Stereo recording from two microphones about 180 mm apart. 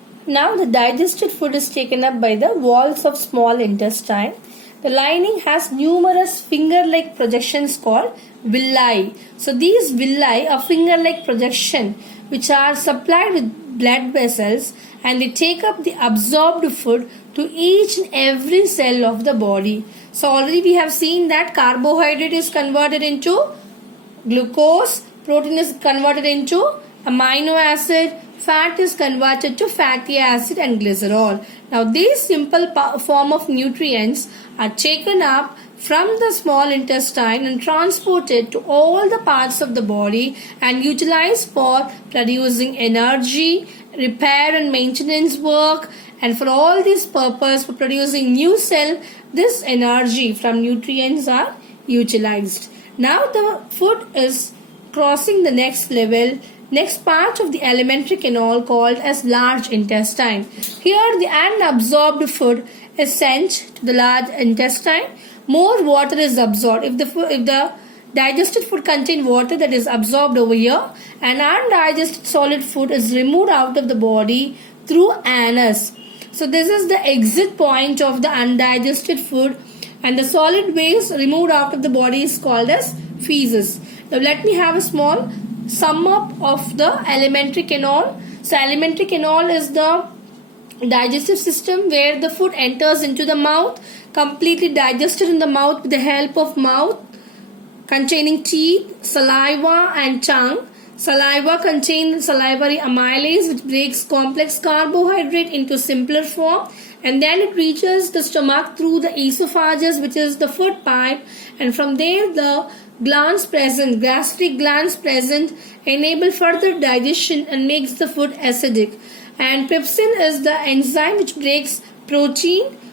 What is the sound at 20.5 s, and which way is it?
A woman's voice, 50° right (ahead or behind).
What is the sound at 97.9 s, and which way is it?
A woman's voice, 55° right (ahead or behind).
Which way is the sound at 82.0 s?
55° right (ahead or behind).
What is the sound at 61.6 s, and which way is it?
A woman's voice, 50° right (ahead or behind).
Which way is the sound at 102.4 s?
55° right (ahead or behind).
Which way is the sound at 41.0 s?
50° right (ahead or behind).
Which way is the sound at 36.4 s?
50° right (ahead or behind).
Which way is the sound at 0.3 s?
30° right (ahead or behind).